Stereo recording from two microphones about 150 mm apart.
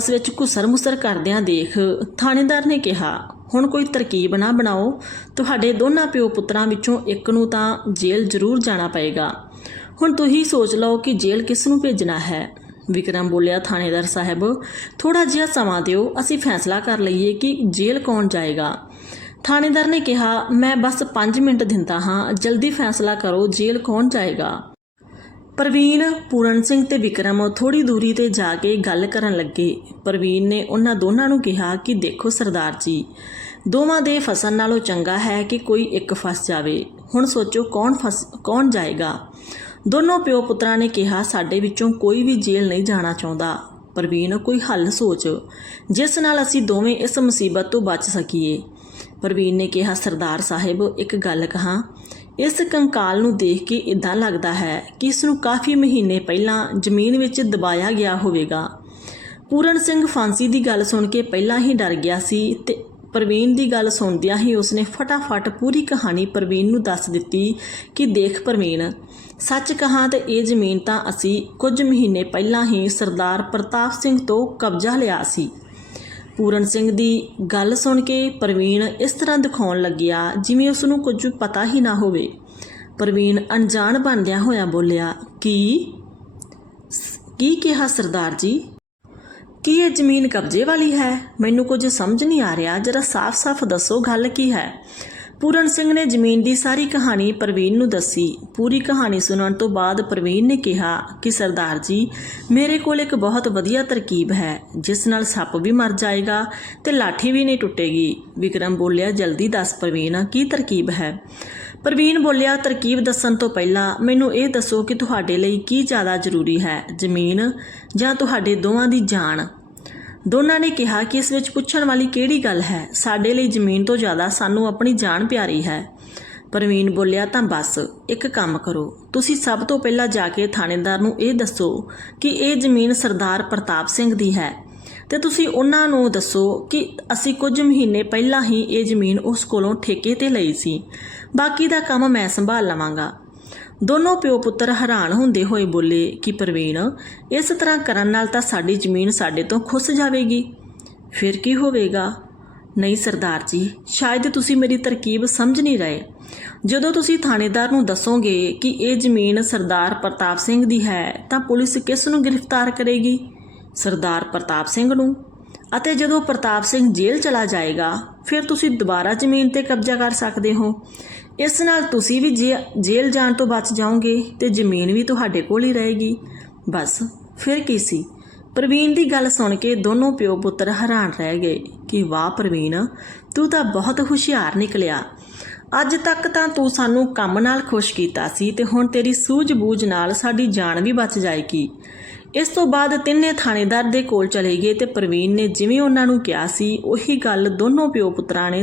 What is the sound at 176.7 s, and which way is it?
A woman's voice, 20° left (ahead or behind).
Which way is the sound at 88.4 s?
20° left (ahead or behind).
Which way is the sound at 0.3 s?
20° left (ahead or behind).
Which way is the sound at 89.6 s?
20° left (ahead or behind).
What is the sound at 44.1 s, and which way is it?
A woman's voice, 20° left (ahead or behind).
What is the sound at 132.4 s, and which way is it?
Speech, 15° left (ahead or behind).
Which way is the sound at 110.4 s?
15° left (ahead or behind).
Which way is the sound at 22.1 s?
20° left (ahead or behind).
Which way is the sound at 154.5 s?
15° left (ahead or behind).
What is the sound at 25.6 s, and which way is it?
Speech, 20° left (ahead or behind).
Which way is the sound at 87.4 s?
25° left (ahead or behind).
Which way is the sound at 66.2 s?
20° left (ahead or behind).